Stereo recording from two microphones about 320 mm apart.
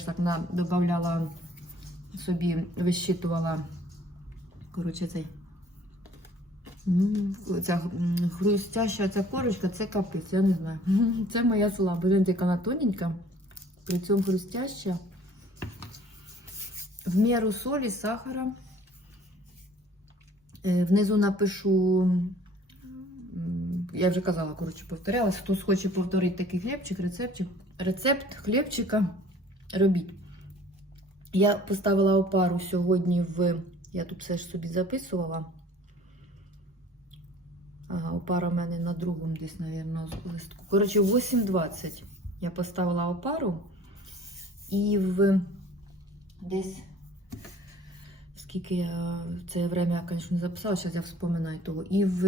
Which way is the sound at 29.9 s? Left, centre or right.
Right.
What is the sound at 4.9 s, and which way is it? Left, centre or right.
A woman's voice, centre.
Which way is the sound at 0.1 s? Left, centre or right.
Centre.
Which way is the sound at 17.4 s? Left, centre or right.
Centre.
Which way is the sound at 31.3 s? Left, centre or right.
Centre.